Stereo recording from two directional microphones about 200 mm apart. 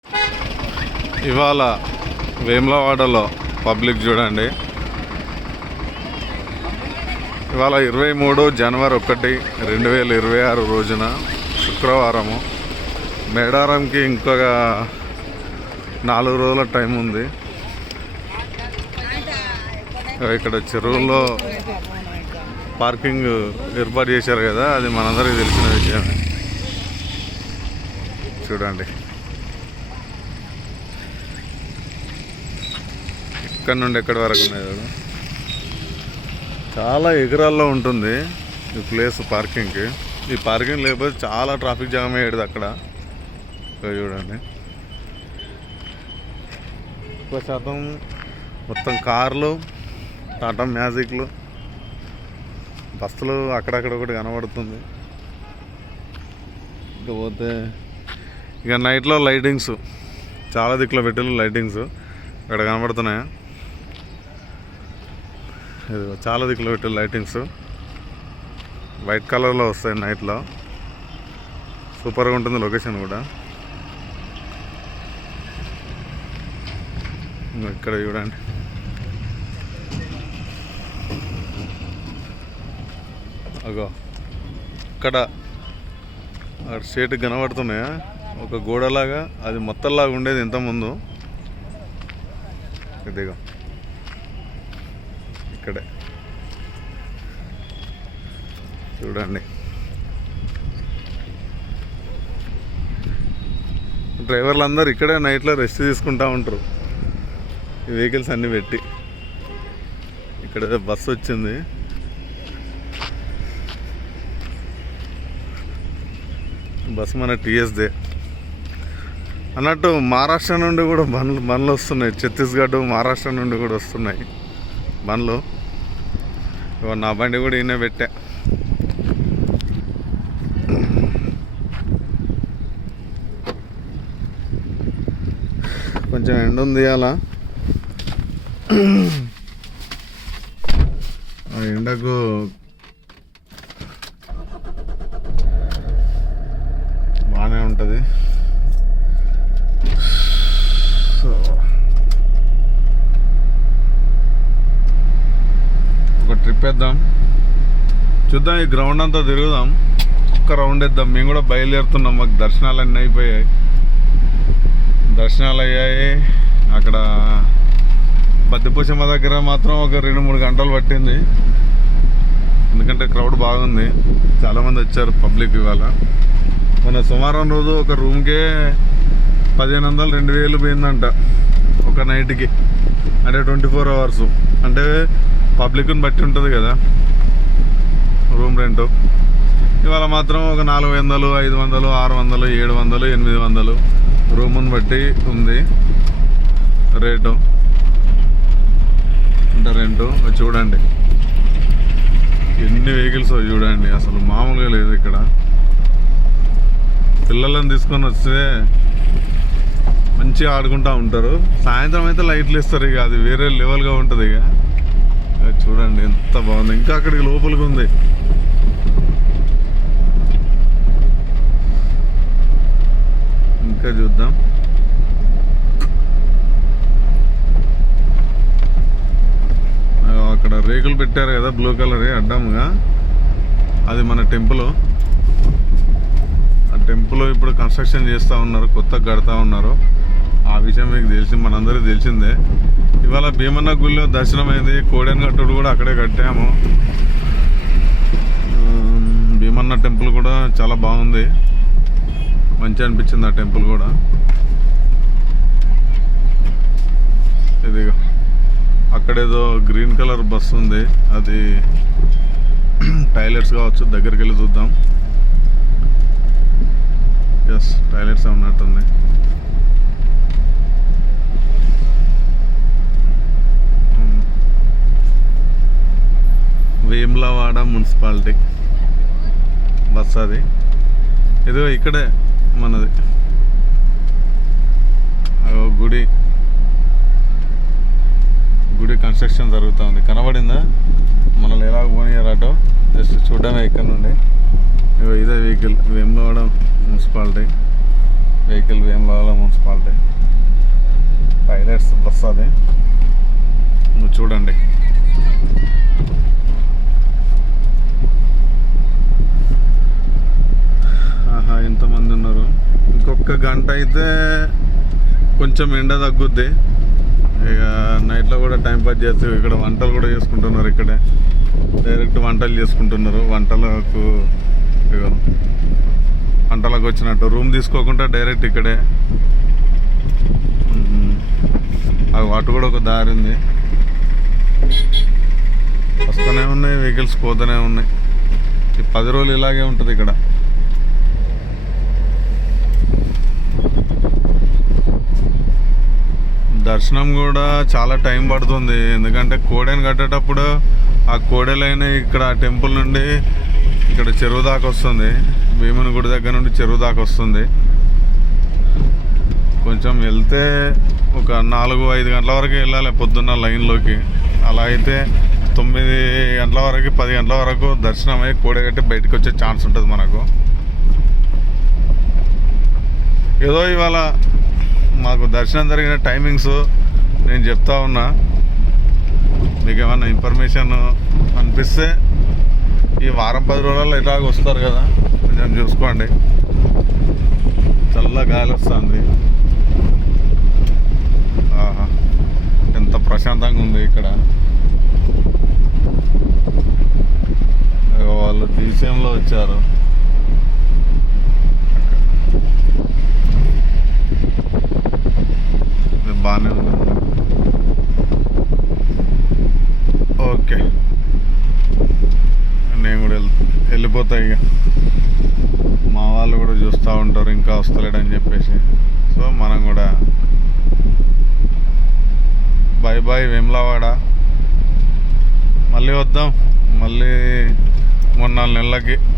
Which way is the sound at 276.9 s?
5° right (ahead or behind).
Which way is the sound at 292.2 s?
Centre (ahead or behind).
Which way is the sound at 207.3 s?
5° right (ahead or behind).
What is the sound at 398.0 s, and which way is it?
Vehicle, 20° right (ahead or behind).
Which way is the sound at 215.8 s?
5° right (ahead or behind).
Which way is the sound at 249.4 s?
5° left (ahead or behind).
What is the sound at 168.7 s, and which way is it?
Speech, 15° right (ahead or behind).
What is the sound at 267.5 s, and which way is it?
Speech, 5° right (ahead or behind).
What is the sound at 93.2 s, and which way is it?
Speech, 15° right (ahead or behind).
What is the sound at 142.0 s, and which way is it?
Throat clearing, 15° left (ahead or behind).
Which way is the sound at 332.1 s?
5° right (ahead or behind).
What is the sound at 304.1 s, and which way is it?
Speech, centre (ahead or behind).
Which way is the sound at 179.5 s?
15° right (ahead or behind).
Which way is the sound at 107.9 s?
15° left (ahead or behind).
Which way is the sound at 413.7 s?
10° left (ahead or behind).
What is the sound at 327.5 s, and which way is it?
Speech, centre (ahead or behind).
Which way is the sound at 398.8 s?
30° right (ahead or behind).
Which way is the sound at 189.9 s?
Centre (ahead or behind).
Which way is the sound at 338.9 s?
5° right (ahead or behind).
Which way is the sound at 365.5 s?
5° left (ahead or behind).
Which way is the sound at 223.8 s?
10° right (ahead or behind).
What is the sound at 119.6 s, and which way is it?
Speech, 5° right (ahead or behind).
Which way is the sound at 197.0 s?
Centre (ahead or behind).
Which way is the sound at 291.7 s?
20° left (ahead or behind).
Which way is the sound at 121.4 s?
5° left (ahead or behind).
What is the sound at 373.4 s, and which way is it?
Speech, 5° right (ahead or behind).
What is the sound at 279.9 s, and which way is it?
Speech, centre (ahead or behind).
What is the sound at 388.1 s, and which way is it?
Speech, 10° left (ahead or behind).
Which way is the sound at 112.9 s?
5° right (ahead or behind).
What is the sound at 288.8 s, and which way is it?
Speech, 5° right (ahead or behind).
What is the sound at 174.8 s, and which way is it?
Speech, centre (ahead or behind).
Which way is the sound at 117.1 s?
10° left (ahead or behind).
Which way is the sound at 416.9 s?
Centre (ahead or behind).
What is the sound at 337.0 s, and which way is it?
Speech, centre (ahead or behind).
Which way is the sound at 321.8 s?
10° left (ahead or behind).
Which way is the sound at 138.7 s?
20° left (ahead or behind).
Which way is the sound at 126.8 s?
Centre (ahead or behind).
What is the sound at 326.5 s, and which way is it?
Speech, 10° right (ahead or behind).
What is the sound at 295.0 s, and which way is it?
Speech, 15° right (ahead or behind).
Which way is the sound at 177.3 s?
10° right (ahead or behind).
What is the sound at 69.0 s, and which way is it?
Speech, 5° right (ahead or behind).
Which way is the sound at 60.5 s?
10° left (ahead or behind).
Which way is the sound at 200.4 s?
Centre (ahead or behind).